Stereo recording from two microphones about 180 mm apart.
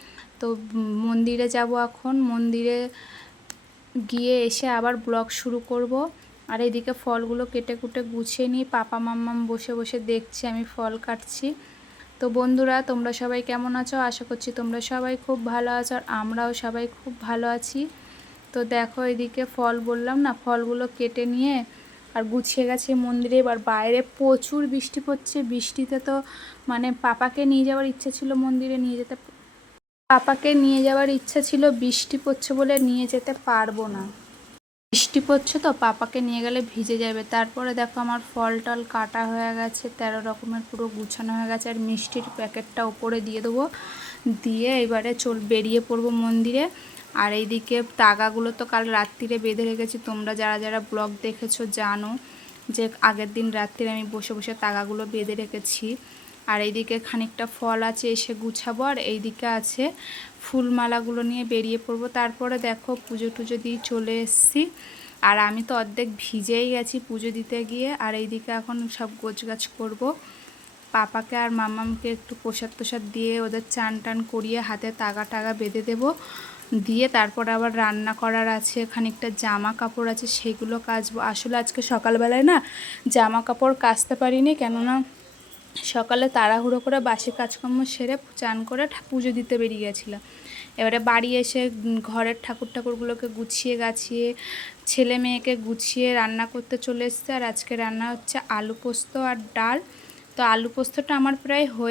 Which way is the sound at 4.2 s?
Centre (ahead or behind).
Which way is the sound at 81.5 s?
5° left (ahead or behind).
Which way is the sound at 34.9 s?
Centre (ahead or behind).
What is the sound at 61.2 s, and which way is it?
Speech, 5° left (ahead or behind).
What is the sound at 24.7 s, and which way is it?
Speech, 10° right (ahead or behind).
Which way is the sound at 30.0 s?
10° left (ahead or behind).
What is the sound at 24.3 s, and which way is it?
Speech, 30° right (ahead or behind).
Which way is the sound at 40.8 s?
10° right (ahead or behind).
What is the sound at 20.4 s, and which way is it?
Speech, centre (ahead or behind).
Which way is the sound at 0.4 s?
Centre (ahead or behind).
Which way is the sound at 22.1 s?
10° right (ahead or behind).